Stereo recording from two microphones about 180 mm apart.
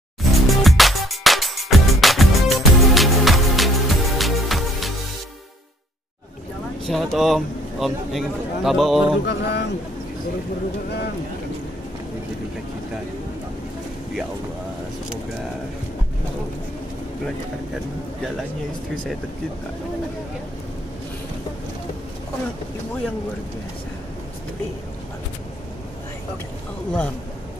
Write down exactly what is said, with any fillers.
Sehat Om, Om ingin tabah Om. Berduka Kang, berduka Kang. Berduka kita, ya Allah, semoga melancarkan jalannya istri saya tercinta. Oh, ibu yang luar biasa, istri. Allah,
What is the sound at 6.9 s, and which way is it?
Speech, centre (ahead or behind).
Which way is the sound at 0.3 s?
Centre (ahead or behind).